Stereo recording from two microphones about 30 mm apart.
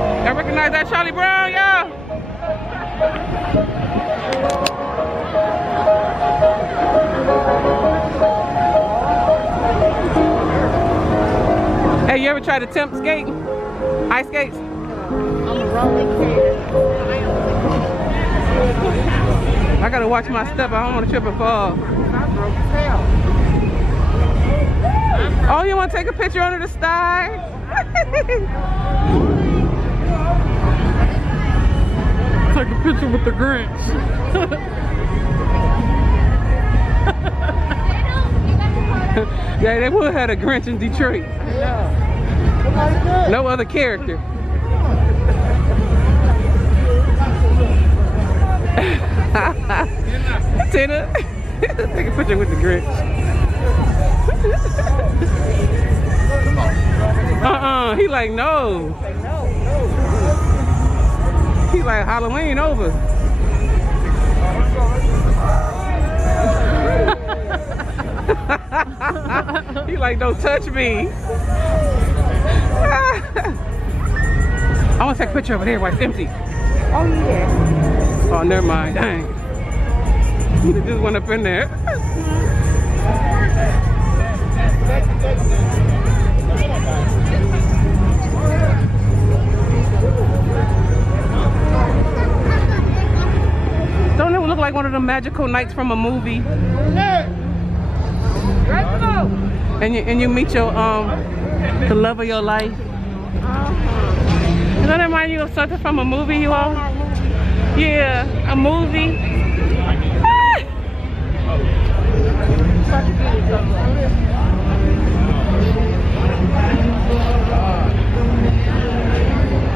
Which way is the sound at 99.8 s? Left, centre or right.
Centre.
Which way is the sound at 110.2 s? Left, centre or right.
Centre.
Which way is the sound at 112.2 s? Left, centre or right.
Left.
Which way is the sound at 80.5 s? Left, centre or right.
Left.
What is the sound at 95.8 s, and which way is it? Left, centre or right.
Speech, centre.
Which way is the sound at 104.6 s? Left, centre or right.
Centre.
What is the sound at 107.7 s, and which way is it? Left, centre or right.
Speech, centre.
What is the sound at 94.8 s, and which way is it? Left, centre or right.
A man's voice, centre.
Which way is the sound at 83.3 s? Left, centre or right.
Left.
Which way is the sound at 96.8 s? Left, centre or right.
Right.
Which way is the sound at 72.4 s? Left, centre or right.
Left.